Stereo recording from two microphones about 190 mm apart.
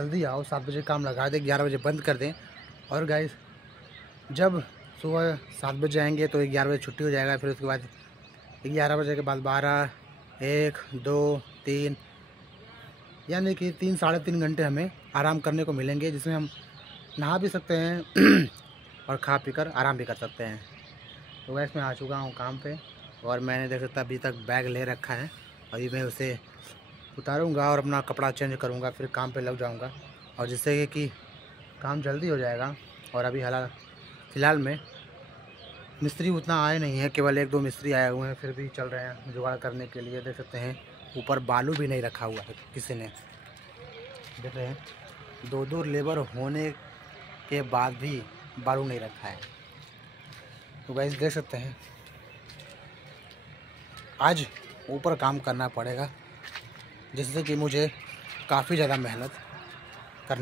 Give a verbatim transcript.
जल्दी आओ, सात बजे काम लगा दें, ग्यारह बजे बंद कर दें। और गाइस जब सुबह सात बजे आएंगे तो ग्यारह बजे छुट्टी हो जाएगा, फिर उसके बाद ग्यारह बजे के बाद बारह, एक, दो, तीन, यानी कि तीन साढ़े तीन घंटे हमें आराम करने को मिलेंगे, जिसमें हम नहा भी सकते हैं और खा पी कर आराम भी कर सकते हैं। तो वैसे मैं आ चुका हूँ काम पे और मैंने देख सकता अभी तक बैग ले रखा है। अभी मैं उसे उतारूँगा और अपना कपड़ा चेंज करूँगा, फिर काम पे लग जाऊँगा, और जिससे कि काम जल्दी हो जाएगा। और अभी हाल फ़िलहाल में मिस्त्री उतना आए नहीं है, केवल एक दो मिस्त्री आए हुए हैं, फिर भी चल रहे हैं जुगाड़ करने के लिए। देख सकते हैं ऊपर बालू भी नहीं रखा हुआ है किसी ने, देख रहे हैं दो दो लेबर होने के बाद भी बालू नहीं रखा है। तो गाइस देख सकते हैं आज ऊपर काम करना पड़ेगा, जिससे कि मुझे काफ़ी ज़्यादा मेहनत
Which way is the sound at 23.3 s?
5° right (ahead or behind).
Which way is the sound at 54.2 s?
Centre (ahead or behind).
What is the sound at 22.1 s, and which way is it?
Speech, 20° right (ahead or behind).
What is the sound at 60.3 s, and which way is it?
A man's voice, 5° left (ahead or behind).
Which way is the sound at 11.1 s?
25° right (ahead or behind).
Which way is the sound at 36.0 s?
5° left (ahead or behind).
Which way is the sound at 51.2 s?
5° left (ahead or behind).